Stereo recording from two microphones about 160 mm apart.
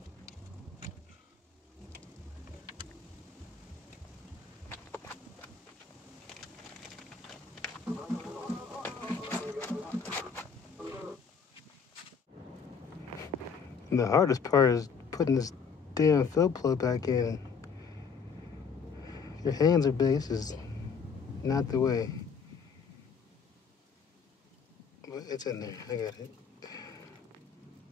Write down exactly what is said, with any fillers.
The hardest part is putting this damn fill plug back in. Your hands are big, this is not the way. But it's in there, I got it.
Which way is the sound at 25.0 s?
25° left (ahead or behind).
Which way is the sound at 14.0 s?
20° left (ahead or behind).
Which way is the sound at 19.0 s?
25° left (ahead or behind).